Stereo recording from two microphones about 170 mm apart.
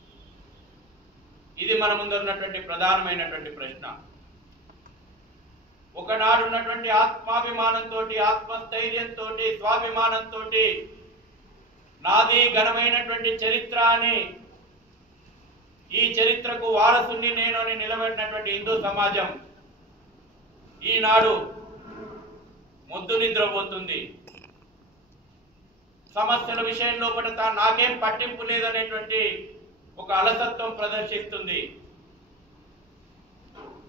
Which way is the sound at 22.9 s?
15° right (ahead or behind).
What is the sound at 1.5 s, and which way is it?
A man's voice, 20° right (ahead or behind).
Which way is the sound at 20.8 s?
15° right (ahead or behind).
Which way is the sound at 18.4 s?
20° right (ahead or behind).